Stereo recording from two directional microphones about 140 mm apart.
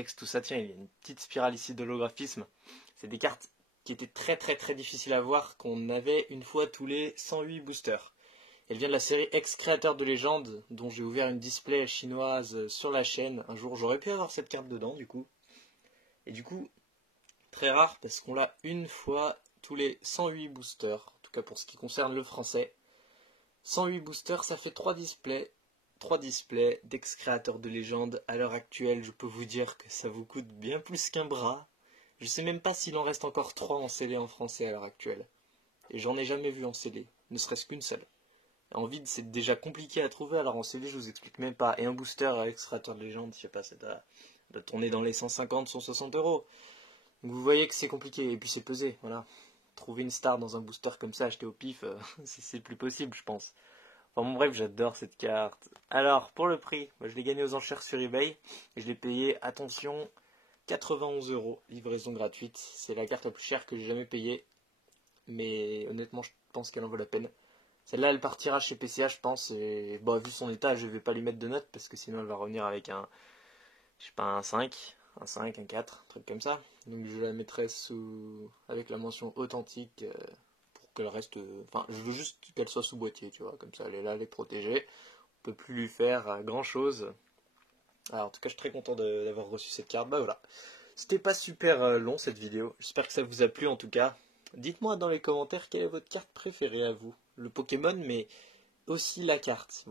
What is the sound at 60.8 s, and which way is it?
Speech, 40° right (ahead or behind).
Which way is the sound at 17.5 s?
55° right (ahead or behind).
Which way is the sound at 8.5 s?
45° right (ahead or behind).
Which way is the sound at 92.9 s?
55° right (ahead or behind).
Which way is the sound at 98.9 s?
35° right (ahead or behind).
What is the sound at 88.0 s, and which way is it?
Speech, 30° right (ahead or behind).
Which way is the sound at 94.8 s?
35° right (ahead or behind).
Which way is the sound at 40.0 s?
50° right (ahead or behind).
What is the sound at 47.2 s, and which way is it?
Speech, 30° right (ahead or behind).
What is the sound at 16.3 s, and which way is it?
Speech, 90° right.